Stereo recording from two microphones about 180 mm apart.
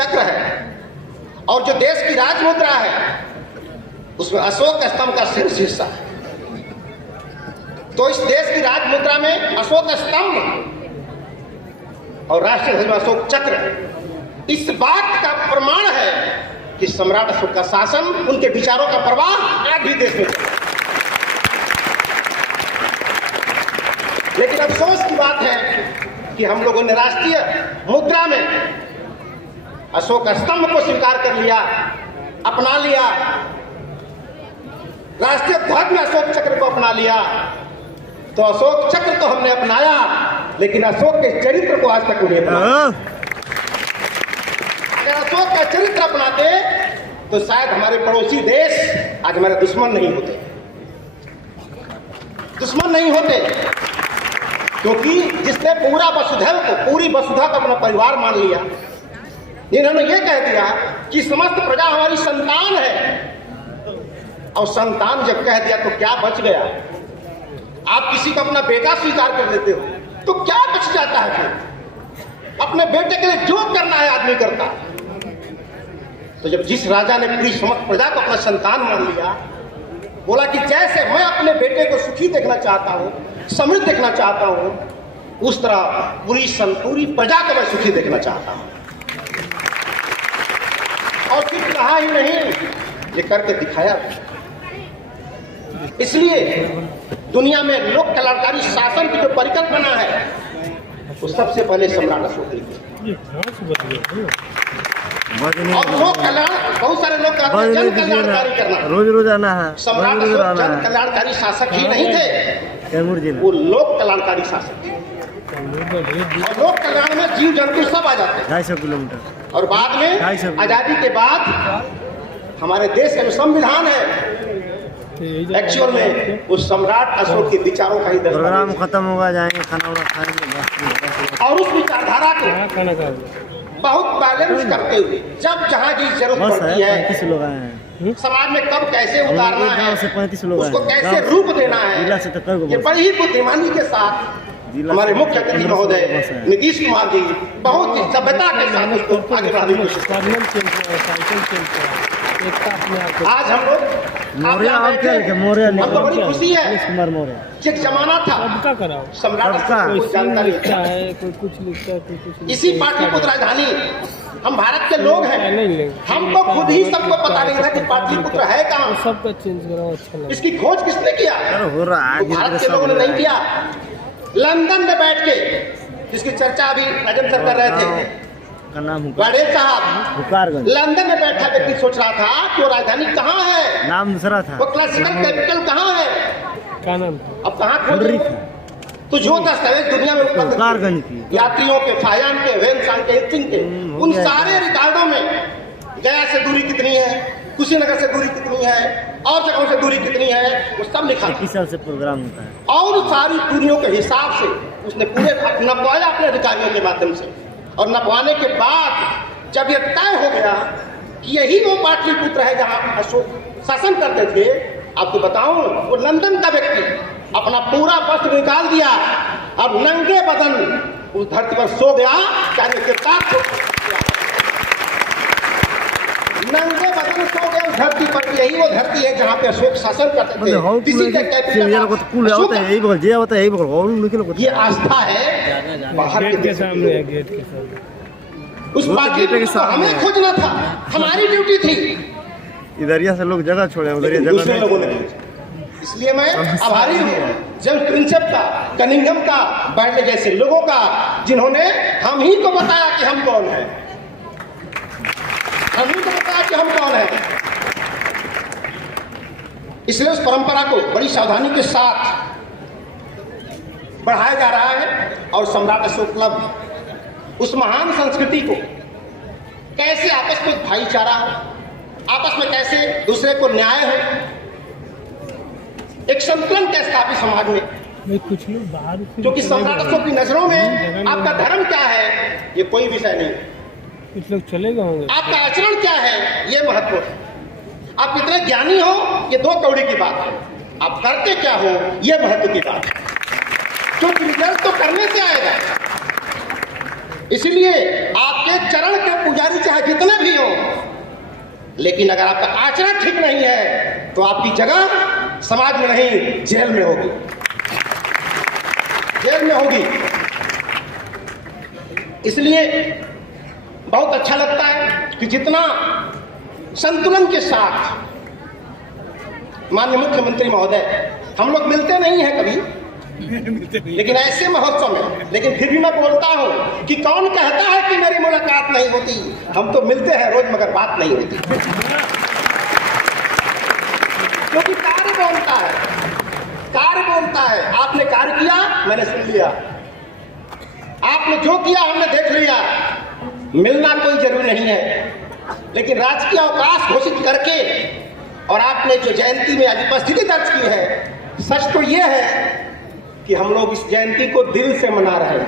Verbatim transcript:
चक्र है और जो देश की राज मुद्रा है उसमें अशोक स्तंभ का शीर्ष हिस्सा है। तो इस देश की राज मुद्रा में अशोक स्तंभ और राष्ट्रीय ध्वज में अशोक चक्र इस बात का प्रमाण है कि सम्राट अशोक का शासन, उनके विचारों का प्रवाह आज भी देश में चल रहा है। लेकिन अफसोस की बात है कि हम लोगों ने राष्ट्रीय मुद्रा में अशोक स्तंभ को स्वीकार कर लिया, अपना लिया, राष्ट्रीय ध्वज में अशोक चक्र को अपना लिया। तो अशोक चक्र तो हमने अपनाया, लेकिन अशोक के चरित्र को आज तक नहीं अपनाया। अगर अशोक का चरित्र अपनाते तो शायद हमारे पड़ोसी देश आज हमारे दुश्मन नहीं होते, दुश्मन नहीं होते, क्योंकि जिसने पूरा वसुधैव को, पूरी वसुधा को अपना परिवार मान लिया, इन्होंने ये कह दिया कि समस्त प्रजा हमारी संतान है, और संतान जब कह दिया तो क्या बच गया? आप किसी को अपना बेटा स्वीकार कर लेते हो तो क्या बच जाता है? फिर अपने बेटे के लिए जो करना है आदमी करता। तो जब जिस राजा ने पूरी समस्त प्रजा को अपना संतान मान लिया, बोला कि जैसे मैं अपने बेटे को सुखी देखना चाहता हूं, समृद्ध देखना चाहता हूं, उस तरह पूरी पूरी प्रजा को मैं सुखी देखना चाहता हूं। और सिर्फ कहा ही नहीं, ये करके दिखाया। इसलिए दुनिया में लोक कल्याणकारी शासन की जो परिकल्पना है वो सबसे पहले सम्राट अशोक की। और लोक कल्याण, बहुत सारे लोग कहते हैं जन कल्याणकारी करना, रोज रोज आना है। सम्राट अशोक जन कल्याणकारी शासक ही नहीं थे, वो लोक कल्याणकारी शासक थे। और लोक कल्याण में जीव जंतु सब आ जाते हैं। ढाई सौ किलोमीटर और बाद में आजादी के बाद हमारे देश का जो संविधान है, एक्चुअल में उस सम्राट अशोक के विचारों का ही प्रोग्राम खत्म होगा, जाएंगे खाना वाना खाएंगे। और उस विचारधारा को बहुत बैलेंस करते हुए जब जहाँ की जरूरत पड़ती है, समाज में कब कैसे उतारना है, उसको कैसे रूप देना है, ये बड़ी ही बुद्धिमानी के साथ हमारे मुख्य अतिथि महोदय नीतीश कुमार जी बहुत ही सभ्यता के साथ उसको आगे बढ़ाने की कोशिश करते हैं। आज हम लोग हमको बड़ी खुशी है कि एक जमाना था सम्राट को जानकारी है, इसी पाटलिपुत्र राजधानी, हम भारत के लोग हैं, हमको खुद ही सबको पता नहीं था कि पाटलिपुत्र है कहाँ, इसकी खोज किसने किया? भारत के लोगों ने नहीं किया। लंदन में बैठ के, जिसकी चर्चा अभी राजन सर कर रहे थे, का नाम बड़े साहब हुकारगंज लंदन में बैठा व्यक्ति सोच रहा था कि वो राजधानी कहाँ है, नाम दूसरा था, वो क्लासिकल कैपिटल कहाँ है, क्या नाम अब कहाँ खोज तो जो दस्तावेज दुनिया में उपलब्ध की यात्रियों के, फायान के, वेनसान के, हित्सिंग के, उन सारे रिकॉर्डों में गया से दूरी कितनी है, कुशीनगर से दूरी कितनी है और जगहों से दूरी कितनी है, वो सब लिखा इक्कीस साल से प्रोग्राम होता है और सारी दूरियों के हिसाब से उसने पूरे नपवाया अपने अधिकारियों के माध्यम से। और नपवाने के बाद जब ये तय हो गया कि यही वो पाटलिपुत्र है जहाँ अशोक शासन करते थे, आपको बताऊं वो लंदन का व्यक्ति अपना पूरा वस्त्र निकाल दिया और नंगे बदन उस धरती पर सो गया, चाहे किरदार नंगे बदन सो गए उस धरती पर। यही वो धरती है जहाँ पे अशोक शासन करते थे। किसी का कैपिटल ये आस्था है बाहर के सामने, गेट के सामने उस पाटलिपुत्र को हमें खोजना था, हमारी ड्यूटी थी। इधरिया से लोग जगह छोड़े, उधरिया जगह लोगों ने, इसलिए मैं आभारी हूँ जेम्स प्रिंसेप का, कनिंघम का, बैडले जैसे लोगों का, जिन्होंने हम ही को बताया कि हम कौन है, हम ही को बताया कि हम कौन है। इसलिए उस परंपरा को बड़ी सावधानी के साथ बढ़ाया जा रहा है और सम्राट अशोक क्लब उस महान संस्कृति को कैसे आपस में भाईचारा, आपस में कैसे दूसरे को न्याय हो, एक संतुलन कैसे स्थापित समाज में, कुछ लोग बाहर क्योंकि सम्राट अशोक की नजरों में आपका धर्म क्या है ये कोई विषय नहीं, कुछ लोग चले गए, आपका आचरण क्या है ये महत्व है, आप कितने ज्ञानी हो ये दो कौड़ी की बात है, आप करते क्या हो ये महत्व की बात है, क्योंकि रिजल्ट तो करने से आएगा। इसीलिए आपके चरण के पुजारी चाहे जितने भी हो, लेकिन अगर आपका आचरण ठीक नहीं है तो आपकी जगह समाज में नहीं जेल में होगी, जेल में होगी। इसलिए बहुत अच्छा लगता है कि जितना संतुलन के साथ माननीय मुख्यमंत्री महोदय, हम लोग मिलते नहीं हैं कभी लेकिन ऐसे महोत्सव में, लेकिन फिर भी मैं बोलता हूं कि कौन कहता है कि मेरी मुलाकात नहीं होती, हम तो मिलते हैं रोज मगर बात नहीं होती, क्योंकि कार्य बोलता है, कार्य बोलता है। आपने कार्य किया मैंने सुन लिया, आपने जो किया हमने देख लिया, मिलना कोई जरूरी नहीं है, लेकिन राजकीय अवकाश घोषित करके और आपने जो जयंती में आज उपस्थिति दर्ज की है, सच तो यह है कि हम लोग इस जयंती को दिल से मना रहे हैं,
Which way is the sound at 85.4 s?
25° right (ahead or behind).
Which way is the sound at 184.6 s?
25° right (ahead or behind).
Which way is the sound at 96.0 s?
25° right (ahead or behind).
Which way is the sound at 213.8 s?
30° right (ahead or behind).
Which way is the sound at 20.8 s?
75° left (ahead or behind).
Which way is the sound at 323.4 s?
65° right (ahead or behind).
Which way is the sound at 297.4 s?
30° right (ahead or behind).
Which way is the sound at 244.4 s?
30° right (ahead or behind).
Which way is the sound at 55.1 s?
25° right (ahead or behind).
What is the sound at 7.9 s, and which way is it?
A man's voice, 25° right (ahead or behind).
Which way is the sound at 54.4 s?
70° left (ahead or behind).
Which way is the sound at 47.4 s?
30° right (ahead or behind).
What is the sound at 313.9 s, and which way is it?
A man's voice, 30° right (ahead or behind).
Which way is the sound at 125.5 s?
25° right (ahead or behind).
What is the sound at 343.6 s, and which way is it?
A man's voice, 30° right (ahead or behind).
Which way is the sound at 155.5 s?
10° left (ahead or behind).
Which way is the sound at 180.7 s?
25° right (ahead or behind).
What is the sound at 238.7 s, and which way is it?
A man's voice, 30° right (ahead or behind).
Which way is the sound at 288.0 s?
30° right (ahead or behind).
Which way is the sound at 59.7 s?
25° right (ahead or behind).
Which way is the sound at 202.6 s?
25° right (ahead or behind).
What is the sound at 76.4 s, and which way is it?
A man's voice, 25° right (ahead or behind).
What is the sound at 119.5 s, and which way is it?
A man's voice, 25° right (ahead or behind).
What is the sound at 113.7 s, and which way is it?
A man's voice, 25° right (ahead or behind).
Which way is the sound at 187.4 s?
25° right (ahead or behind).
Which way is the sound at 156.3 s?
25° right (ahead or behind).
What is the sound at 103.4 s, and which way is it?
Speech, 70° left (ahead or behind).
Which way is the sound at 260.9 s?
30° right (ahead or behind).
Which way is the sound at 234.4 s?
25° right (ahead or behind).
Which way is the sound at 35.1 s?
30° right (ahead or behind).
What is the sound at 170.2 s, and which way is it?
A woman's voice, 25° right (ahead or behind).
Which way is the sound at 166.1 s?
25° right (ahead or behind).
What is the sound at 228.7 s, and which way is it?
A man's voice, 30° right (ahead or behind).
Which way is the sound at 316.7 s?
30° right (ahead or behind).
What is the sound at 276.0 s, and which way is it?
A man's voice, 30° right (ahead or behind).